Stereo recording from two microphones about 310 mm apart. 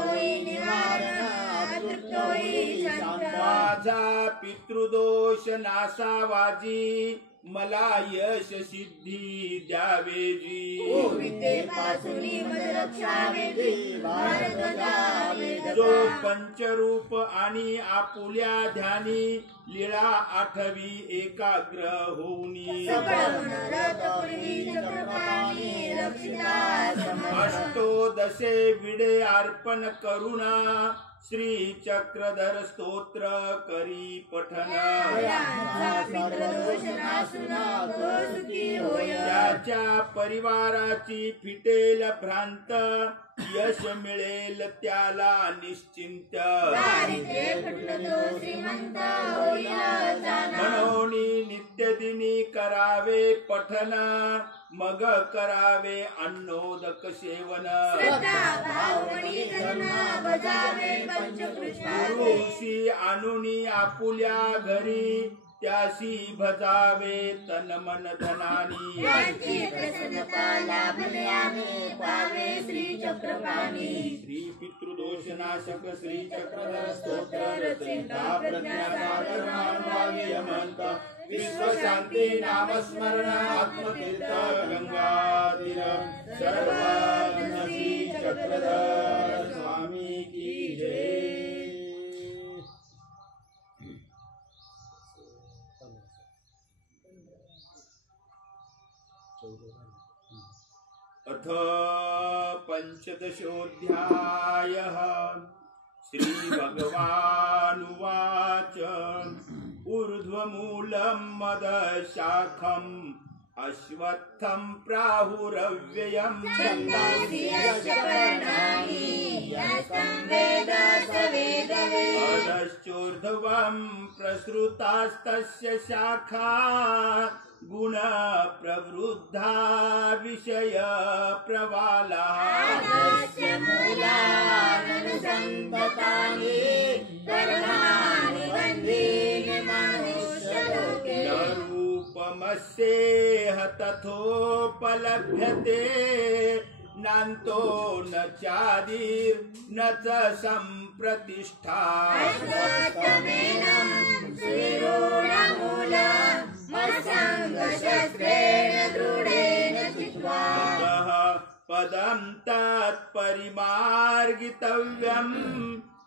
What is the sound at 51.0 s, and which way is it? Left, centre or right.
Mantra, centre.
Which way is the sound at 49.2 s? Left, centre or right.
Centre.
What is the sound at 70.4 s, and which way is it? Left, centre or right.
Music, centre.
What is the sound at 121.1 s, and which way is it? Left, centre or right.
Music, centre.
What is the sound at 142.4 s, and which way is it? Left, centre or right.
Male singing, centre.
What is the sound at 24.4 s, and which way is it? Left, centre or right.
Music, centre.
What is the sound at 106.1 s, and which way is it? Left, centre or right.
Cough, right.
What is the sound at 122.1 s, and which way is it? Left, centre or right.
Music, centre.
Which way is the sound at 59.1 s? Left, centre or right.
Centre.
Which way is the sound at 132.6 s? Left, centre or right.
Centre.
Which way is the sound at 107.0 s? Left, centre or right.
Centre.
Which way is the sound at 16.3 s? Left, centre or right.
Centre.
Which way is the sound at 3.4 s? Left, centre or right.
Centre.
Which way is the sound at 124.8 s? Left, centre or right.
Centre.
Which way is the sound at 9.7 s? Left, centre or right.
Centre.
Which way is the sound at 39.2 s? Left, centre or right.
Centre.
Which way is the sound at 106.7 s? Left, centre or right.
Right.